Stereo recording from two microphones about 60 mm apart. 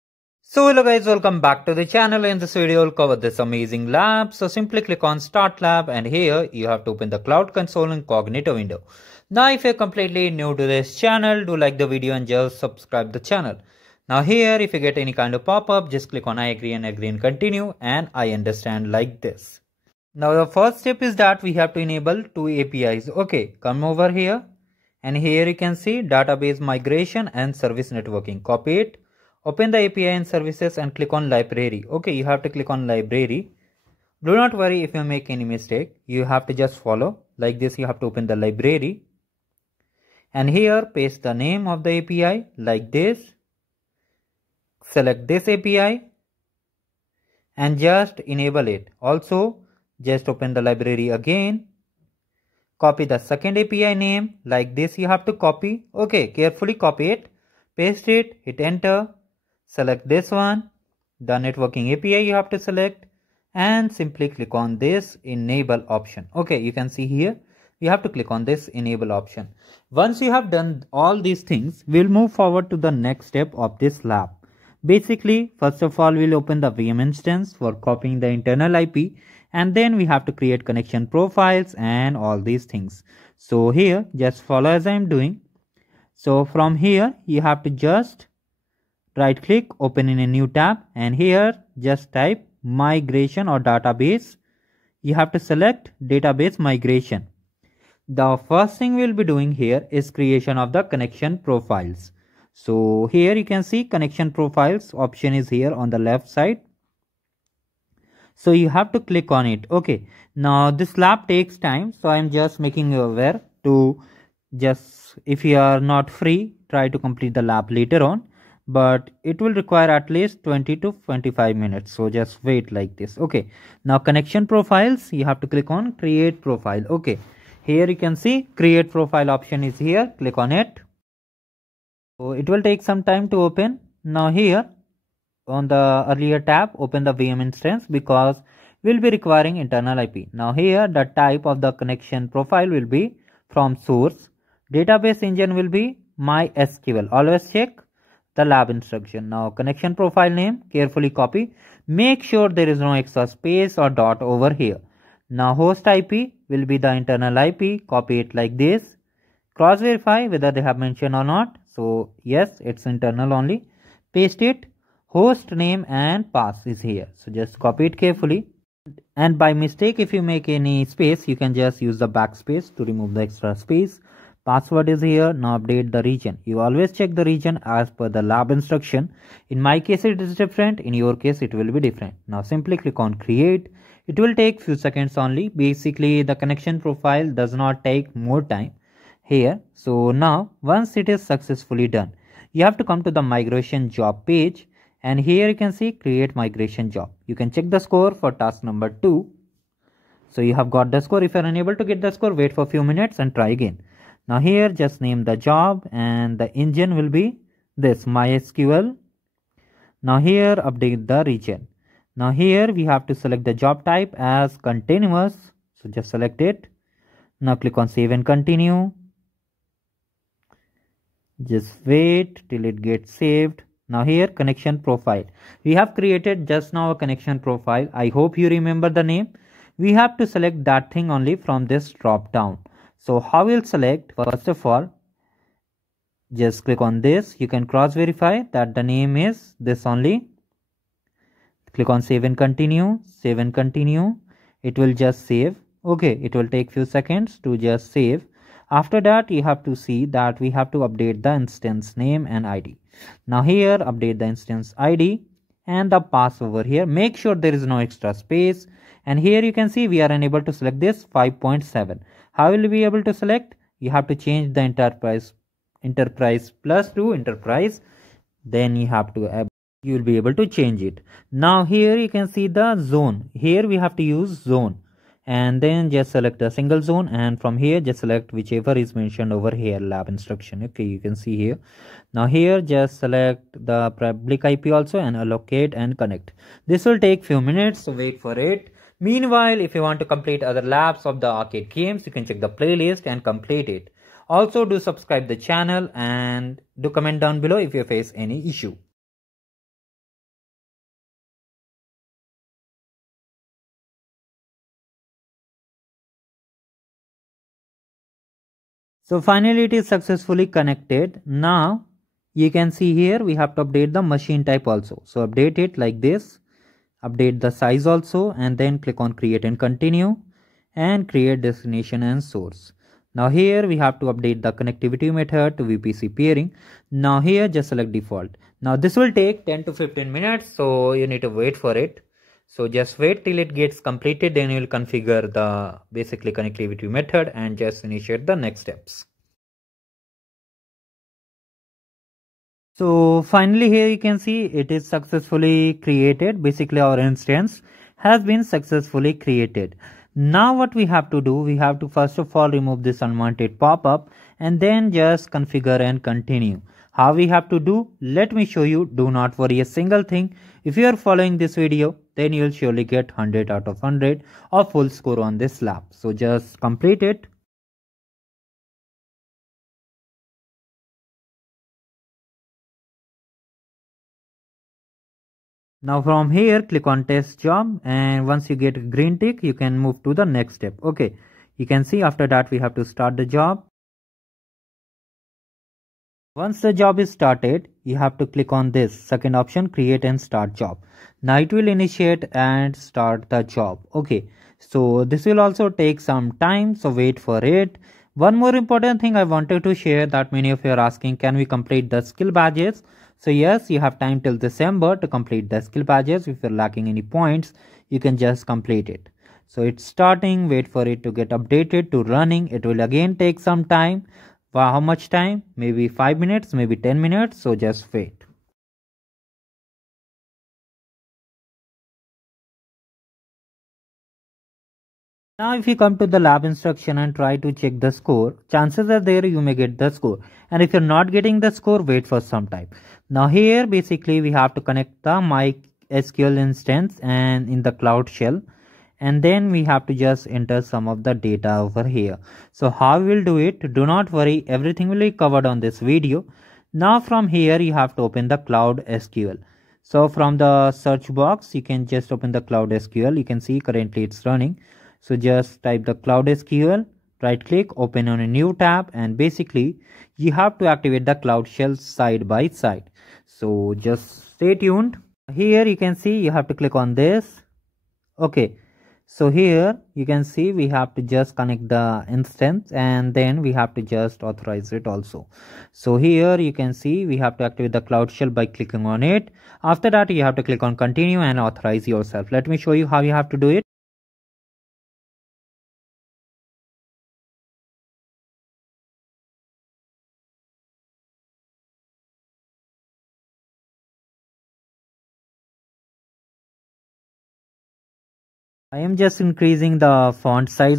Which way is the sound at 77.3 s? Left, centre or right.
Centre.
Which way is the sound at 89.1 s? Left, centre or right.
Centre.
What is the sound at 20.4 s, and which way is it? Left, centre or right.
Speech, centre.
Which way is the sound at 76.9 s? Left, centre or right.
Centre.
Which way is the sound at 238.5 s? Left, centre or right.
Centre.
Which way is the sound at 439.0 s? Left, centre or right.
Left.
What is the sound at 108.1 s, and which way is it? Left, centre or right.
Speech, centre.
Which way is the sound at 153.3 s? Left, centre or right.
Right.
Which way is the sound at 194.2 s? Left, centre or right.
Left.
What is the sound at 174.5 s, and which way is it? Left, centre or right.
Speech, left.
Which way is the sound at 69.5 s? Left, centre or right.
Left.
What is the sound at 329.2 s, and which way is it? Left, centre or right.
Speech, left.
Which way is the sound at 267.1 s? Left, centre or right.
Left.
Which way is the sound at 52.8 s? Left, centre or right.
Left.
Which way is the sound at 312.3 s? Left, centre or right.
Left.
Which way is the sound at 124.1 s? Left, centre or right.
Centre.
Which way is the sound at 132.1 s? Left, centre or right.
Left.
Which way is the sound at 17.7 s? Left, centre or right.
Left.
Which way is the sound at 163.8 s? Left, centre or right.
Left.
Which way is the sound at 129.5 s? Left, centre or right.
Left.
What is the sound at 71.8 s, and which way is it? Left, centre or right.
Speech, centre.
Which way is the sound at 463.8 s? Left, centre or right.
Left.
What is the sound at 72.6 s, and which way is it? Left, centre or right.
Speech, centre.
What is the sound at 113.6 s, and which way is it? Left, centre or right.
Speech, centre.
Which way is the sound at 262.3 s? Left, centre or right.
Centre.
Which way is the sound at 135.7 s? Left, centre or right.
Left.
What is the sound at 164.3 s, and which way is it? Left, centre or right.
Speech, left.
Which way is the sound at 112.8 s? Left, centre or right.
Left.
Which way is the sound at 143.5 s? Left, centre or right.
Left.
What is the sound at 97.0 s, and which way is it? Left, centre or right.
Speech, centre.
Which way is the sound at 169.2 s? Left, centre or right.
Left.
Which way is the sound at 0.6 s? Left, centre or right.
Centre.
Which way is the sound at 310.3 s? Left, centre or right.
Centre.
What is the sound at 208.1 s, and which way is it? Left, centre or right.
Speech, left.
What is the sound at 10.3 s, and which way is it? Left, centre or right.
Speech, centre.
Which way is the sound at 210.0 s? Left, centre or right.
Left.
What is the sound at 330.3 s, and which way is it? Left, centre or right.
Speech, left.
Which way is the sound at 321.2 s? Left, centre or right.
Centre.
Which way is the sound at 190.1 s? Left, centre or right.
Left.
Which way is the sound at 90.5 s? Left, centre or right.
Centre.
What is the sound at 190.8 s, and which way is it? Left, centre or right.
Speech, centre.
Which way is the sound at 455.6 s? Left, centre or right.
Left.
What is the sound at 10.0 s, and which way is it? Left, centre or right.
Speech, left.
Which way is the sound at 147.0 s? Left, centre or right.
Left.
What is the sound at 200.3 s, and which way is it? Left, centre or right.
Speech, left.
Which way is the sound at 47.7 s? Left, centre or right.
Left.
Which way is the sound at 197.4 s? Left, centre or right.
Left.